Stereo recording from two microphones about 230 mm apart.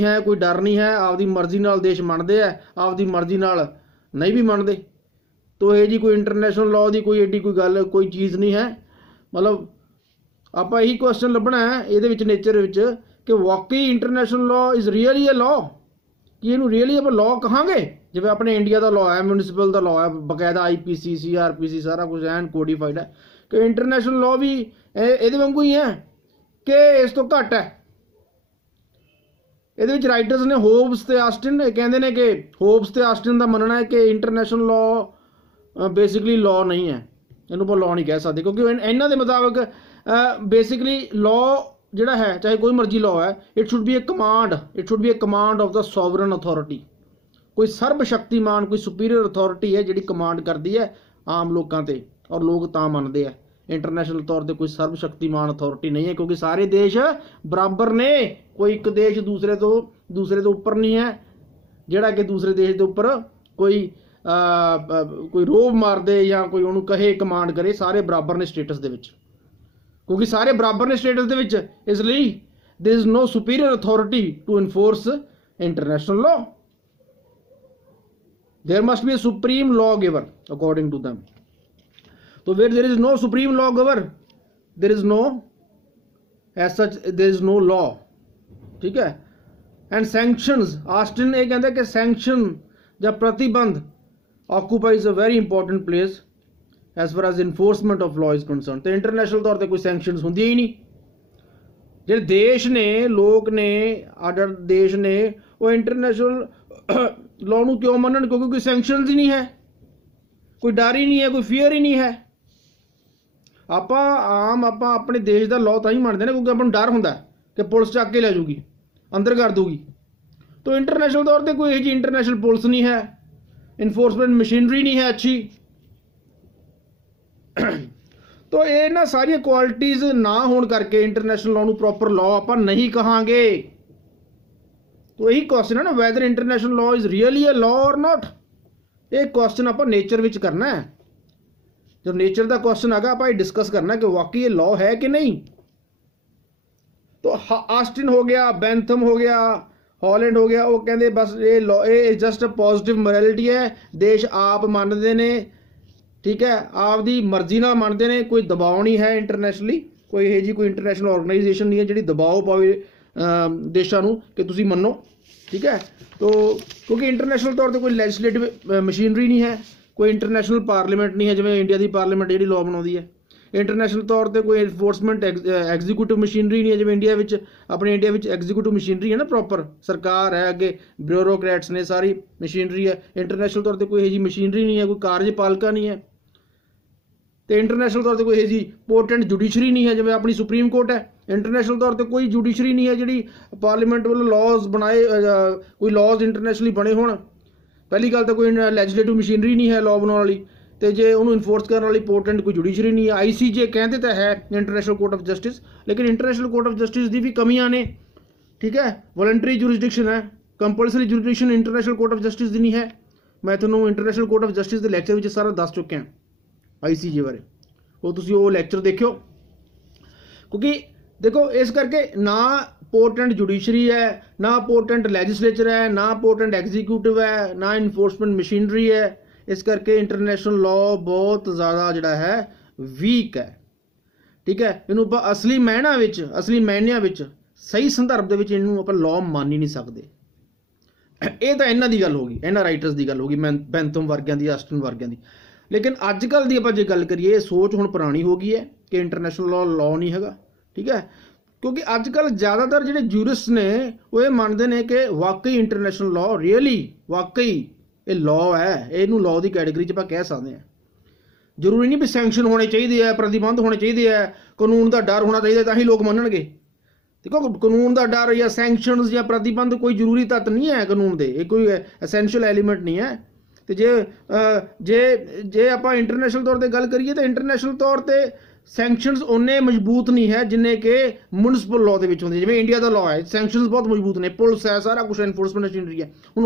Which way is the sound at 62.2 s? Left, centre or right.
Centre.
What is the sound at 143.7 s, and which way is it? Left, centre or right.
Speech, centre.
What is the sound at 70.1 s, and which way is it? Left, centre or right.
A man's voice, centre.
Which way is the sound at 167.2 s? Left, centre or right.
Centre.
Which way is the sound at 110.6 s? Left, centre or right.
Centre.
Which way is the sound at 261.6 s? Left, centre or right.
Centre.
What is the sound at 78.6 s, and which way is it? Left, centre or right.
Speech, centre.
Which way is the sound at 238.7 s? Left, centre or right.
Centre.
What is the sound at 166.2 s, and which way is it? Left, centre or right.
Speech, right.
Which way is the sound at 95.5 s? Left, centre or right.
Centre.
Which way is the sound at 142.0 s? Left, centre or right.
Centre.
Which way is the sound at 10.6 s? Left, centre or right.
Centre.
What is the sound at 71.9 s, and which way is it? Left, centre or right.
Speech, centre.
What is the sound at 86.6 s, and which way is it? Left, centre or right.
Speech, centre.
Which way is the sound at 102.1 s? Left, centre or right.
Centre.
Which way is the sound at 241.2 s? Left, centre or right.
Centre.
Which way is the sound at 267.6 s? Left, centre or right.
Centre.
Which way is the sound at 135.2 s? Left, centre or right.
Centre.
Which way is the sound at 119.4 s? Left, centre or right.
Centre.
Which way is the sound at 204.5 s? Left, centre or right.
Centre.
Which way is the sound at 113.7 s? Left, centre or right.
Centre.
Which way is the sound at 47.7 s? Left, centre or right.
Centre.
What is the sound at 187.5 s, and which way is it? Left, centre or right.
Speech, centre.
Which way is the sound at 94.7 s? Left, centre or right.
Centre.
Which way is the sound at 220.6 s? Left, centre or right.
Centre.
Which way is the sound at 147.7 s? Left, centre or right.
Centre.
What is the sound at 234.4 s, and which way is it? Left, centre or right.
Speech, centre.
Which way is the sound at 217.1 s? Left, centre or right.
Centre.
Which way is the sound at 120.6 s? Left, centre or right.
Centre.